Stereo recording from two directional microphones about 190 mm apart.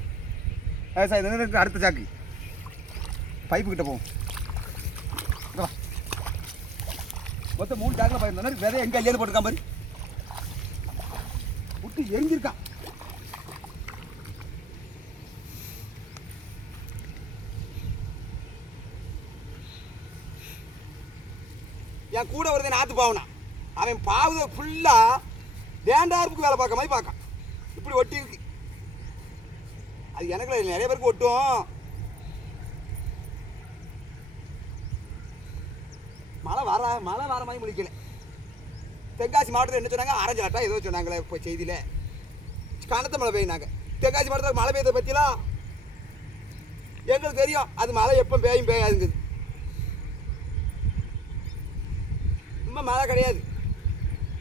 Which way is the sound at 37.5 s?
30° right (ahead or behind).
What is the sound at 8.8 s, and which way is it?
Speech, 30° right (ahead or behind).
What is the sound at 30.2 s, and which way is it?
Speech, 30° right (ahead or behind).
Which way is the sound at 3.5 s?
15° right (ahead or behind).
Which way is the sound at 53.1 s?
30° right (ahead or behind).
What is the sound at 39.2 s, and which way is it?
A man's voice, 30° right (ahead or behind).